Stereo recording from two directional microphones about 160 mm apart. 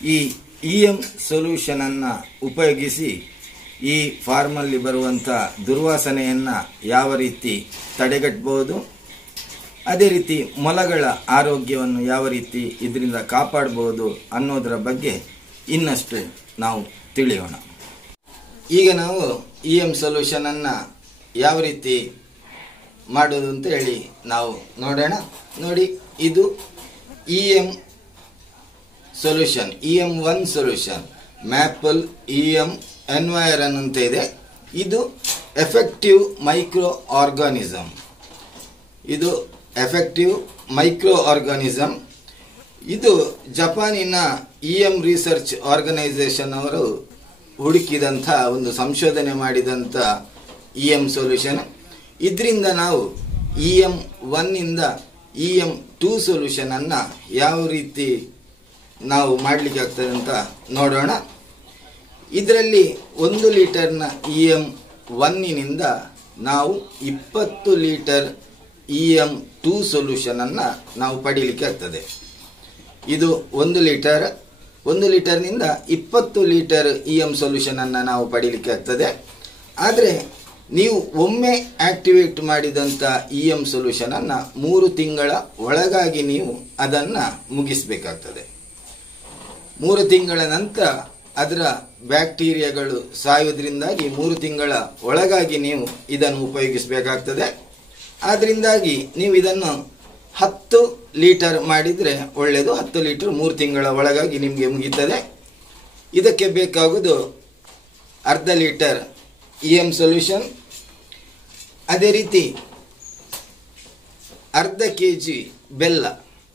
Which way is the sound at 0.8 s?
Centre (ahead or behind).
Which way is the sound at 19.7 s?
Centre (ahead or behind).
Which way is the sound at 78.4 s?
25° left (ahead or behind).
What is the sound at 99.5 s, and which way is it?
Speech, 15° left (ahead or behind).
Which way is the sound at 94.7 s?
5° left (ahead or behind).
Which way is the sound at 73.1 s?
25° left (ahead or behind).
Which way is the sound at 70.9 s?
20° left (ahead or behind).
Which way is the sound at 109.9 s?
5° right (ahead or behind).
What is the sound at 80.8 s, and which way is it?
Speech, 5° left (ahead or behind).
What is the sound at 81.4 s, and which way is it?
Speech, 25° left (ahead or behind).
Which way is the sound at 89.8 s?
25° left (ahead or behind).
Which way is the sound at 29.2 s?
Centre (ahead or behind).